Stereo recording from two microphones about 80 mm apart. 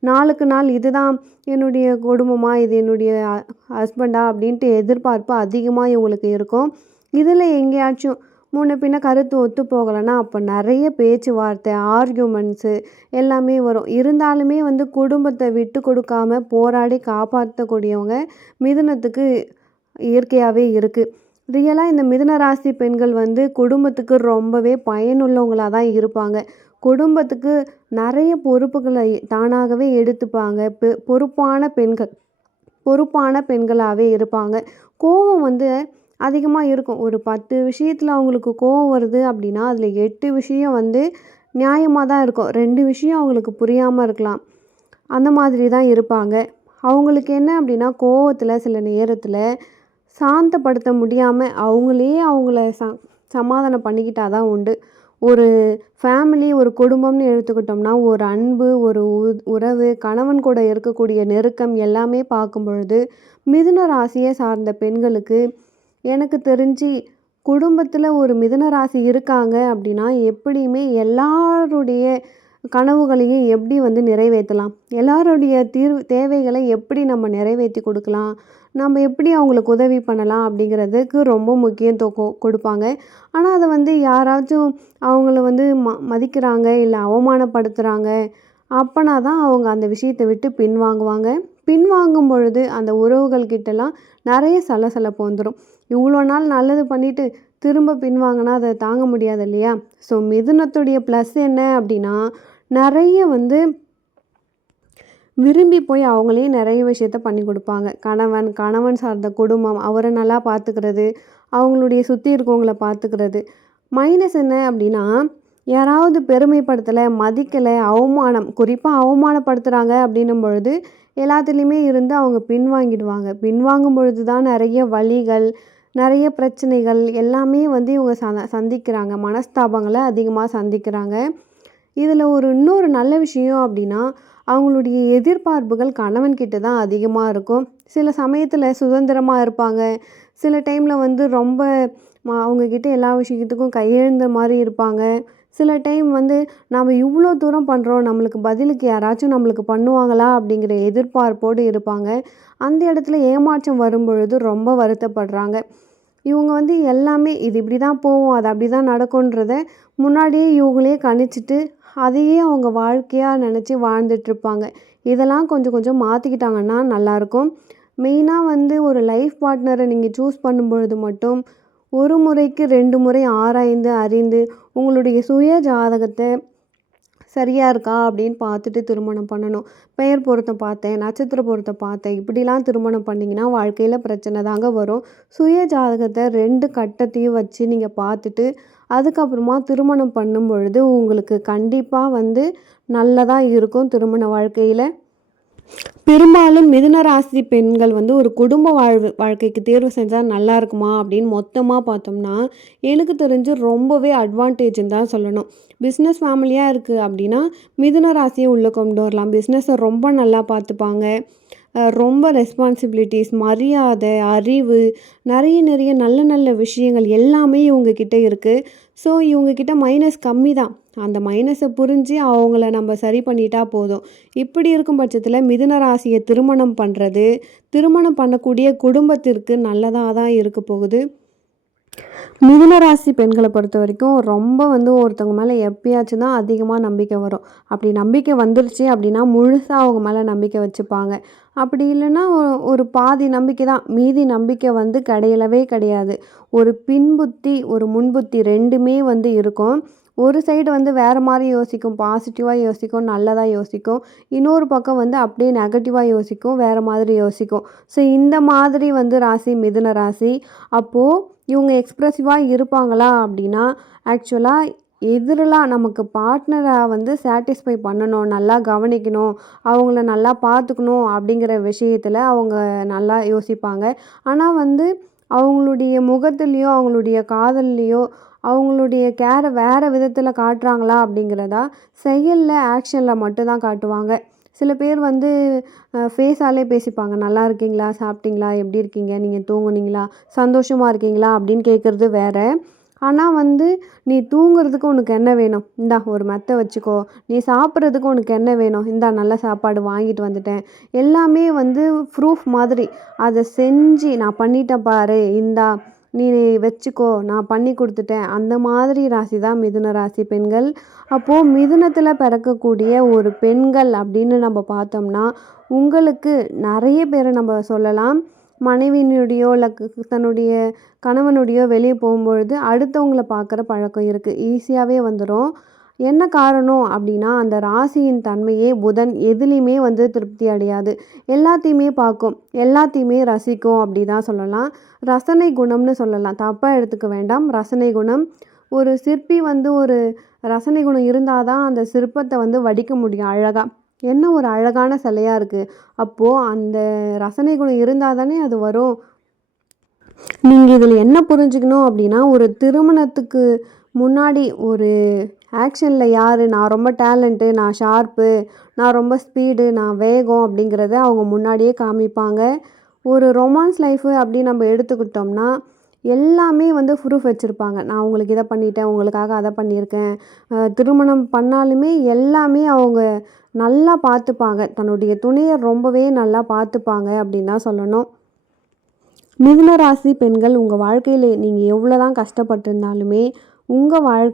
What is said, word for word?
நாளுக்கு நாள் இதுதான் என்னுடைய குடும்பமா, இது என்னுடைய ஹஸ்பண்டா அப்படின்ட்டு எதிர்பார்ப்பு அதிகமாக இவங்களுக்கு இருக்கும். இதில் எங்கேயாச்சும் முன்ன பின்ன கருத்து ஒத்து போகலைன்னா அப்போ நிறைய பேச்சுவார்த்தை, ஆர்கியூமெண்ட்ஸு எல்லாமே வரும். இருந்தாலுமே வந்து குடும்பத்தை விட்டு கொடுக்காம போராடி காப்பாற்றக்கூடியவங்க மிதுனத்துக்கு இயற்கையாகவே இருக்குது. ரியலாக இந்த மிதுன ராசி பெண்கள் வந்து குடும்பத்துக்கு ரொம்பவே பயனுள்ளவங்களாக தான் இருப்பாங்க. குடும்பத்துக்கு நிறைய பொறுப்புகளை தானாகவே எடுத்துப்பாங்க. பெ பொறுப்பான பெண்கள் பொறுப்பான பெண்களாகவே இருப்பாங்க. கோபம் வந்து அதிகமாக இருக்கும். ஒரு பத்து விஷயத்தில் அவங்களுக்கு கோபம் வருது அப்படின்னா அதில் எட்டு விஷயம் வந்து நியாயமாக தான் இருக்கும். ரெண்டு விஷயம் அவங்களுக்கு புரியாமல் இருக்கலாம். அந்த மாதிரி தான் இருப்பாங்க. அவங்களுக்கு என்ன அப்படின்னா கோபத்தில் சில நேரத்தில் சாந்தப்படுத்த முடியாமல் அவங்களே அவங்கள ச சமாதானம் பண்ணிக்கிட்டால் தான் உண்டு. ஒரு ஃபேமிலி, ஒரு குடும்பம்னு எடுத்துக்கிட்டோம்னா ஒரு அன்பு, ஒரு உறவு, கணவன் கூட இருக்கக்கூடிய நெருக்கம் எல்லாமே பார்க்கும் பொழுது மிதுன ராசியை சார்ந்த பெண்களுக்கு எனக்கு தெரிஞ்சு குடும்பத்தில் ஒரு மிதுன ராசி இருக்காங்க அப்படின்னா எப்படியுமே எல்லாருடைய கனவுகளையும் எப்படி வந்து நிறைவேற்றலாம், எல்லாருடைய தீர்வு தேவைகளை எப்படி நம்ம நிறைவேற்றி கொடுக்கலாம், நம்ம எப்படி அவங்களுக்கு உதவி பண்ணலாம் அப்படிங்கிறதுக்கு ரொம்ப முக்கியத்துவம் கொடுப்பாங்க. ஆனால் அதை வந்து யாராச்சும் அவங்கள வந்து ம மதிக்கிறாங்க இல்லை அவமானப்படுத்துகிறாங்க அப்போனா தான் அவங்க அந்த விஷயத்தை விட்டு பின்வாங்குவாங்க. பின்வாங்கும் பொழுது அந்த உறவுகள்கிட்டலாம் நிறைய சலசலப்பு வந்துடும். இவ்வளோ நாள் நல்லது பண்ணிவிட்டு திரும்ப பின்வாங்கினா அதை தாங்க முடியாது இல்லையா? ஸோ மிதுனத்துடைய ப்ளஸ் என்ன அப்படின்னா நிறைய வந்து விரும்பி போய் அவங்களே நிறைய விஷயத்த பண்ணி கொடுப்பாங்க. கணவன் கணவன் சார்ந்த குடும்பம் அவரை நல்லா பார்த்துக்கிறது, அவங்களுடைய சுற்றி இருக்கவங்கள பார்த்துக்கிறது. மைனஸ் என்ன அப்படின்னா யாராவது பெருமைப்படுத்தலை, மதிக்கலை, அவமானம், குறிப்பாக அவமானப்படுத்துகிறாங்க அப்படின்னும் பொழுது எல்லாத்துலேயுமே இருந்து அவங்க பின்வாங்கிடுவாங்க. பின்வாங்கும் பொழுது தான் நிறைய வலிகள், நிறைய பிரச்சனைகள் எல்லாமே வந்து இவங்க ச சந்திக்கிறாங்க மனஸ்தாபங்களை அதிகமாக சந்திக்கிறாங்க. இதில் ஒரு இன்னொரு நல்ல விஷயம் அப்படின்னா அவங்களுடைய எதிர்பார்ப்புகள் கணவன்கிட்ட தான் அதிகமாக இருக்கும். சில சமயத்தில் சுதந்திரமாக இருப்பாங்க, சில டைமில் வந்து ரொம்ப அவங்கக்கிட்ட எல்லா விஷயத்துக்கும் கையெழுந்த மாதிரி இருப்பாங்க. சில டைம் வந்து நாம் இவ்வளோ தூரம் பண்ணுறோம், நம்மளுக்கு பதிலுக்கு யாராச்சும் நம்மளுக்கு பண்ணுவாங்களா அப்படிங்கிற எதிர்பார்ப்போடு இருப்பாங்க. அந்த இடத்துல ஏமாற்றம் வரும்பொழுது ரொம்ப வருத்தப்படுறாங்க. இவங்க வந்து எல்லாமே இது இப்படி தான் போகும், அது அப்படி தான் நடக்கும்ன்றத முன்னாடியே இவங்களே கணிச்சிட்டு அதையே அவங்க வாழ்க்கையாக நினச்சி வாழ்ந்துட்டுருப்பாங்க. இதெல்லாம் கொஞ்சம் கொஞ்சம் மாற்றிக்கிட்டாங்கன்னா நல்லாயிருக்கும். மெயினாக வந்து ஒரு லைஃப் பார்ட்னரை நீங்கள் சூஸ் பண்ணும்பொழுது மட்டும் ஒரு முறைக்கு ரெண்டு முறை ஆராய்ந்து அறிந்து உங்களுடைய சுய ஜாதகத்தை சரியாக இருக்கா அப்படின்னு பார்த்துட்டு திருமணம் பண்ணணும். பெயர் பொருத்தம் பார்த்தேன், நட்சத்திர பொருத்தம் பார்த்தேன், இப்படிலாம் திருமணம் பண்ணிங்கன்னா வாழ்க்கையில் பிரச்சனை தாங்க வரும். சுய ஜாதகத்தை ரெண்டு கட்டத்தையும் வச்சு நீங்கள் பார்த்துட்டு அதுக்கப்புறமா திருமணம் பண்ணும் பொழுது உங்களுக்கு கண்டிப்பாக வந்து நல்லதாக இருக்கும் திருமண வாழ்க்கையில். பெரும்பாலும் மிதுன ராசி பெண்கள் வந்து ஒரு குடும்ப வாழ்வு வாழ்க்கைக்கு தேர்வு செஞ்சால் நல்லா இருக்குமா அப்படின்னு மொத்தமாக பார்த்தோம்னா எனக்கு தெரிஞ்சு ரொம்பவே அட்வான்டேஜ்னு தான் சொல்லணும். பிஸ்னஸ் ஃபேமிலியாக இருக்குது அப்படின்னா மிதுன ராசியை உள்ளே கொண்டு வரலாம். பிஸ்னஸை ரொம்ப நல்லா பார்த்துப்பாங்க. ரொம்ப ரெஸ்பான்சிபிலிட்டிஸ், மரியாதை, அறிவு, நிறைய நிறைய நல்ல நல்ல விஷயங்கள் எல்லாமே இவங்கக்கிட்ட இருக்குது. ஸோ இவங்கக்கிட்ட மைனஸ் கம்மி தான். அந்த மைனஸை புரிஞ்சு அவங்கள நம்ம சரி பண்ணிட்டா போதும். இப்படி இருக்கும் பட்சத்தில் மிதுன ராசியை திருமணம் பண்ணுறது திருமணம் பண்ணக்கூடிய குடும்பத்திற்கு நல்லதாக தான் இருக்க போகுது. மிதுன ராசி பெண்களை பொறுத்த வரைக்கும் ரொம்ப வந்து ஒருத்தவங்க மேலே எப்பயாச்சும் தான் அதிகமாக நம்பிக்கை வரும். அப்படி நம்பிக்கை வந்துருச்சு அப்படின்னா முழுசாக அவங்க மேலே நம்பிக்கை வச்சுப்பாங்க. அப்படி இல்லைன்னா ஒரு பாதி நம்பிக்கை தான், மீதி நம்பிக்கை வந்து கிடையவே கிடையாது. ஒரு பின்புத்தி ஒரு முன்புத்தி ரெண்டுமே வந்து இருக்கும். ஒரு சைடு வந்து வேறு மாதிரி யோசிக்கும், பாசிட்டிவாக யோசிக்கும், நல்லதாக யோசிக்கும். இன்னொரு பக்கம் வந்து அப்படியே நெகட்டிவாக யோசிக்கும், வேறு மாதிரி யோசிக்கும். ஸோ இந்த மாதிரி வந்து ராசி மிதுன ராசி. அப்போது இவங்க எக்ஸ்ப்ரெசிவாக இருப்பாங்களா அப்படின்னா ஆக்சுவலாக எதிரெலாம் நமக்கு பார்ட்னரை வந்து சாட்டிஸ்ஃபை பண்ணணும், நல்லா கவனிக்கணும், அவங்கள நல்லா பார்த்துக்கணும் அப்படிங்கிற விஷயத்தில் அவங்க நல்லா யோசிப்பாங்க. ஆனால் வந்து அவங்களுடைய முகத்துலேயோ அவங்களுடைய காதல்லையோ அவங்களுடைய கேரை வேறு விதத்தில் காட்டுறாங்களா அப்படிங்கிறதா செயலில் ஆக்ஷனில் மட்டும்தான் காட்டுவாங்க. சில பேர் வந்து ஃபேஸாலே பேசிப்பாங்க. நல்லா இருக்கீங்களா, சாப்பிட்டீங்களா, எப்படி இருக்கீங்க, நீங்கள் தூங்குனீங்களா, சந்தோஷமாக இருக்கீங்களா அப்படின்னு கேட்குறது வேறு. ஆனால் வந்து நீ தூங்குறதுக்கு உனக்கு என்ன வேணும், இந்தா ஒரு மெத்தை வச்சுக்கோ, நீ சாப்பிட்றதுக்கு உனக்கு என்ன வேணும், இந்தா நல்ல சாப்பாடு வாங்கிட்டு வந்துட்டேன், எல்லாமே வந்து ப்ரூஃப் மாதிரி அதை செஞ்சு நான் பண்ணிட்டேன் பாரு, இந்தா நீ வச்சுக்கோ, நான் பண்ணி கொடுத்துட்டேன். அந்த மாதிரி ராசி தான் மிதுன ராசி பெண்கள். அப்போது மிதுனத்தில் பிறக்கக்கூடிய ஒரு பெண்கள் அப்படின்னு நம்ம பார்த்தோம்னா உங்களுக்கு நிறைய பேரை நம்ம சொல்லலாம். மனைவியினுடையோ இல்லை தன்னுடைய கணவனுடையோ வெளியே போகும்பொழுது அடுத்தவங்களை பார்க்குற பழக்கம் இருக்குது, ஈஸியாகவே வந்துடும். என்ன காரணம் அப்படின்னா அந்த ராசியின் தன்மையே புதன் எதுலேயுமே வந்து திருப்தி அடையாது, எல்லாத்தையுமே பார்க்கும், எல்லாத்தையுமே ரசிக்கும் அப்படி தான் சொல்லலாம். ரசனை குணம்னு சொல்லலாம், தப்பாக எடுத்துக்க வேண்டாம். ரசனை குணம். ஒரு சிற்பி வந்து ஒரு ரசனை குணம் இருந்தால் தான் அந்த சிற்பத்தை வந்து வடிக்க முடியும் அழகாக. என்ன ஒரு அழகான சிலையாக இருக்குது, அப்போது அந்த ரசனை குணம் இருந்தால் தானே அது வரும். நீங்கள் இதில் என்ன புரிஞ்சுக்கணும் அப்படின்னா ஒரு திருமணத்துக்கு முன்னாடி ஒரு ஆக்ஷனில் யார் நான் ரொம்ப டேலண்ட்டு, நான் ஷார்ப்பு, நான் ரொம்ப ஸ்பீடு, நான் வேகம் அப்படிங்கிறத அவங்க முன்னாடியே காமிப்பாங்க. ஒரு ரொமான்ஸ் லைஃபு அப்படி நம்ம எடுத்துக்கிட்டோம்னா எல்லாமே வந்து ப்ரூஃப் வச்சுருப்பாங்க. நான் உங்களுக்கு இதை பண்ணிட்டேன், உங்களுக்காக அதை பண்ணியிருக்கேன். திருமணம் பண்ணாலுமே எல்லாமே அவங்க நல்லா பார்த்துப்பாங்க, தன்னுடைய துணையை ரொம்பவே நல்லா பார்த்துப்பாங்க அப்படின்னு தான் சொல்லணும். மிதுன ராசி பெண்கள் உங்கள் வாழ்க்கையில் நீங்கள் எவ்வளோ தான் கஷ்டப்பட்டிருந்தாலுமே உங்கள் வாழ்க்கை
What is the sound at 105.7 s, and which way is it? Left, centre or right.
Speech, right.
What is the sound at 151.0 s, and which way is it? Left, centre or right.
A woman's voice, right.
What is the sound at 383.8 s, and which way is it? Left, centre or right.
Speech, right.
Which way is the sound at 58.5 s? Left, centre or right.
Right.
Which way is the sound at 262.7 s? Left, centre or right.
Right.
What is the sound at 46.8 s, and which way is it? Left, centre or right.
Speech, right.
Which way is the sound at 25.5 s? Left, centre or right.
Right.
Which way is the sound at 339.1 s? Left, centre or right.
Right.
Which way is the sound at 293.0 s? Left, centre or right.
Right.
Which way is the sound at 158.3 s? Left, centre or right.
Right.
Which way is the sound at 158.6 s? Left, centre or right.
Right.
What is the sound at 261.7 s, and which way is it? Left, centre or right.
Speech, right.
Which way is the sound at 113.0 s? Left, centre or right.
Right.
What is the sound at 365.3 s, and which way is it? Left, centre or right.
A woman's voice, right.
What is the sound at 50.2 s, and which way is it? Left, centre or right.
Speech, right.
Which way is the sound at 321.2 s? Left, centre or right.
Right.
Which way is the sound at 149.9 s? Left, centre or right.
Right.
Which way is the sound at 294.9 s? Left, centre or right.
Right.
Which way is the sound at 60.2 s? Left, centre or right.
Right.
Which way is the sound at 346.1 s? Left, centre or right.
Right.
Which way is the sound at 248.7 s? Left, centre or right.
Right.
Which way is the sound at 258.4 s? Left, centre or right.
Right.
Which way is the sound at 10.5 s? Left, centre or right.
Right.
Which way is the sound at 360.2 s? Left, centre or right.
Right.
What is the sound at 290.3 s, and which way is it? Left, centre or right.
Speech, right.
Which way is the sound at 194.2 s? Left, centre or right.
Right.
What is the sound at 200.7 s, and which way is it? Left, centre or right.
Speech, right.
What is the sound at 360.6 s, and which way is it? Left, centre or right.
A woman's voice, right.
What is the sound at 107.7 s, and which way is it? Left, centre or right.
A woman's voice, right.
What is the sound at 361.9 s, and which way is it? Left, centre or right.
A woman's voice, right.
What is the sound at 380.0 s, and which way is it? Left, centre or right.
Speech, right.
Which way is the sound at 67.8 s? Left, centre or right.
Right.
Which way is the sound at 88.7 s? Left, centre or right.
Right.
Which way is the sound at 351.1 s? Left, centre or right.
Right.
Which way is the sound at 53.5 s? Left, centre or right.
Right.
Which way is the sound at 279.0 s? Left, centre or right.
Right.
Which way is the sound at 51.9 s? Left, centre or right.
Right.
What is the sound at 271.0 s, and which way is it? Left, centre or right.
A woman's voice, right.